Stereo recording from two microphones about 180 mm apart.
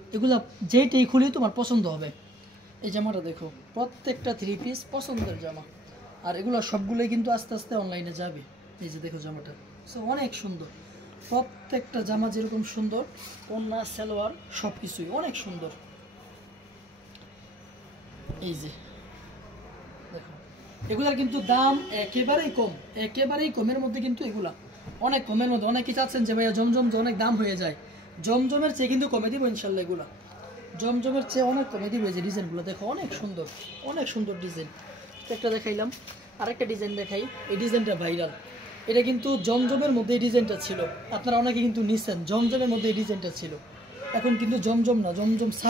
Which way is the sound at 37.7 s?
40° right (ahead or behind).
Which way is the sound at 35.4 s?
20° right (ahead or behind).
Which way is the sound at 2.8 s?
40° right (ahead or behind).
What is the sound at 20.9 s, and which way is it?
A woman's voice, 40° right (ahead or behind).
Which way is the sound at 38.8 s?
25° right (ahead or behind).